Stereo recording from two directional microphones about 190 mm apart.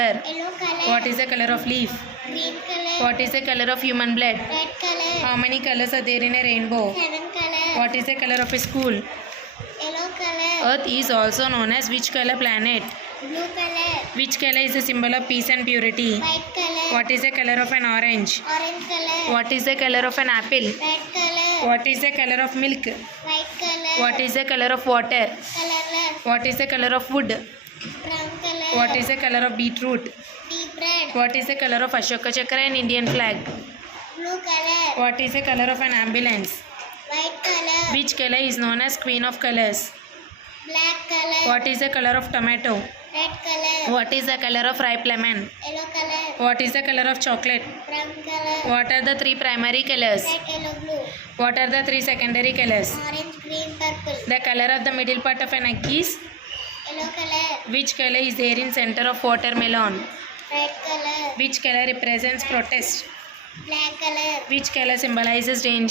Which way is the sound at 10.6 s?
20° right (ahead or behind).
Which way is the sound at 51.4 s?
20° right (ahead or behind).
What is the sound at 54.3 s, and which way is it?
A woman's voice, 15° right (ahead or behind).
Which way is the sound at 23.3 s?
20° left (ahead or behind).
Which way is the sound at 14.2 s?
20° right (ahead or behind).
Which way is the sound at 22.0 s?
25° right (ahead or behind).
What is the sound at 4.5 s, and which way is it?
Child singing, 20° left (ahead or behind).